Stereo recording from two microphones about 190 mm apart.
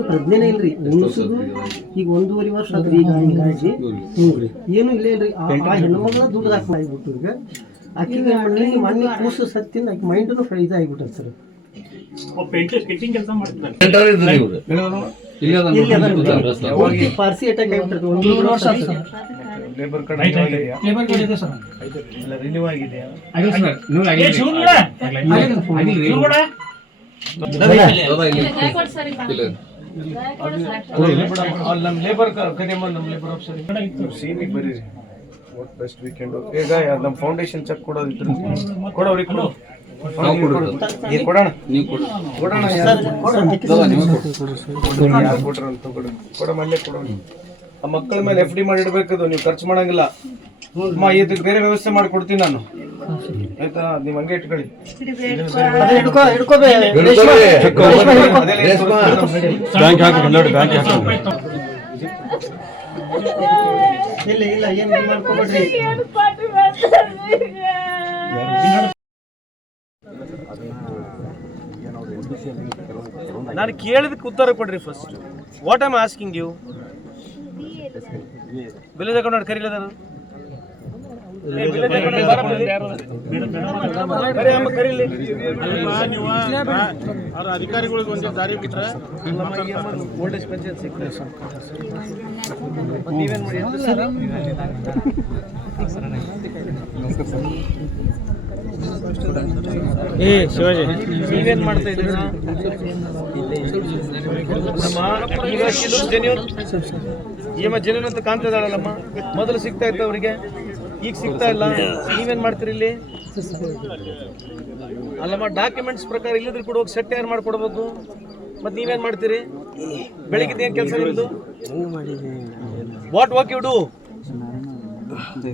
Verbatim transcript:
ಪ್ರಜ್ಞೆನೇ ಇಲ್ರಿ ಹೆಂಗಸದು ಈಗ ಒಂದೂವರೆ ವರ್ಷ ಆದ್ರಿ ಈಗ ಹಿಂಗಾಗಿ ಹ್ಞೂ ಏನು ಇಲ್ಲೇ ಇಲ್ರಿ ಆ ಹೆಣ್ಮಗಳ ದುಡ್ಡು ಹಾಕಿ ಆಗಿಬಿಟ್ಟು ಈಗ ಆಕೆಗೆ ಮಣ್ಣಿ ಮಣ್ಣಿ ಕೂಸು ಸತ್ತಿಂದ ಆಕೆ mind fries ಆಗಿಬಿಟ್ಟದ sir Parsi attack ಆಗಿಬಿಟ್ಟದ ಒಂದೂವರೆ ವರ್ಷ ಲೇಬರ್ ಕಾರ್ಡ್ ಲೇಬರ್ ಕಾರ್ಡ್ ಇದೆ ಸರ್ ಇಲ್ಲ ರಿನ್ಯೂ ಆಗಿದೆಯಾ ಆಗಿದೆ ಸರ್ ರಿನ್ಯೂ ಆಗಿದೆ ಜೂನ್ ಕೂಡ ಆಗಿದೆ ಜೂನ್ ಕೂಡ ನಮ್ಮ ಲೇಬರ್ ಕರಿಯಮ್ಮ ನಮ್ಮ ಲೇಬರ್ ಆಫೀಸರ್ ಸೀನಿಗೆ ಬರೀರಿ ವಾಟ್ ಬೆಸ್ಟ್ ವೀಕೆಂಡ್ ಈಗ ನಮ್ಮ ಫೌಂಡೇಶನ್ ಚೆಕ್ ಕೊಡೋದಿದ್ರು ಕೊಡೋರಿ ಕೊಡು ನೀವು ಕೊಡೋಣ ನೀವು ಕೊಡು ಕೊಡೋಣ ಯಾರು ಕೊಡ್ರ ಅಂತ ಕೊಡು ಕೊಡ ಮಲ್ಲೇ ಕೊಡೋಣ ಆ ಮಕ್ಕಳ ಮೇಲೆ ಎಫ್ ಡಿ ಮಾಡಿ ಇಡಬೇಕದು ನೀವು ಖರ್ಚು ಮಾಡಂಗಿಲ್ಲ ಅಮ್ಮ ಇದಕ್ಕೆ ಬೇರೆ ವ್ಯವಸ್ಥೆ ಮಾಡಿ ಕೊಡ್ತೀನಿ ನಾನು ಆಯ್ತಾ ನೀವು ಹಂಗೆ ಇಟ್ಕೊಳ್ಳಿ ಇಲ್ಲ ಇಲ್ಲ ಏನು ಮಾಡ್ಕೊಬೇಡ್ರಿ ನಾನು ಕೇಳಿದಕ್ಕೆ ಉತ್ತರ ಕೊಡ್ರಿ first what I'm asking you bill ತಗೊಂಡು ಕರೀಲದ ಅಧಿಕಾರಿಗಳಿಗೆ ಒಂದೇ ದಾರಿ ಬಿಟ್ರೆ ಓಲ್ಡೇಜ್ ಪೆನ್ಷನ್ ಸಿಗ್ತದೆ ನೀವೇನ್ ಮಾಡಿ ಸರ್ ಏ ಶಿವಾಜಿ ನೀವೇನ್ ಮಾಡ್ತಾ ಇದ್ದೀರಾ ಈಗ ಈಮ ಜನ ಅಂತ ಕಾಣ್ತಿದ್ದಾಳಲ್ಲಮ್ಮ ಮೊದಲು ಸಿಗ್ತಾ ಇತ್ತು ಅವರಿಗೆ ಈಗ ಸಿಗ್ತಾ ಇಲ್ಲ ನೀವೇನ್ ಮಾಡ್ತೀರಿ ಇಲ್ಲಿ ಅಲ್ಲಮ್ಮ ಡಾಕ್ಯುಮೆಂಟ್ಸ್ ಪ್ರಕಾರ ಇಲ್ಲದ್ರೆ ಕೂಡ ಹೋಗಿ ಸೆಟ್ ಯಾರು ಮಾಡ್ಕೊಡ್ಬೇಕು ಮತ್ತೆ ನೀವೇನ್ ಮಾಡ್ತೀರಿ ಬೆಳಿಗ್ಗೆ ಏನ್ ಕೆಲಸ ನಿಮ್ದು ವಾಟ್ ವರ್ಕ್ ಯು ಡೂ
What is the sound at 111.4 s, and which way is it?
Speech, 5° left (ahead or behind).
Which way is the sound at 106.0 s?
5° left (ahead or behind).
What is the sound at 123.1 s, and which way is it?
Speech, centre (ahead or behind).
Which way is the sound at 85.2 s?
10° left (ahead or behind).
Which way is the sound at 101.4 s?
5° left (ahead or behind).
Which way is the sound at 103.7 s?
45° right (ahead or behind).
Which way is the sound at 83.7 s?
5° right (ahead or behind).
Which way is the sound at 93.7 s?
55° right (ahead or behind).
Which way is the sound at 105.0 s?
Centre (ahead or behind).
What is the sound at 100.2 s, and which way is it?
Speech, 25° left (ahead or behind).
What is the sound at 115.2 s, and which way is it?
Speech, 5° left (ahead or behind).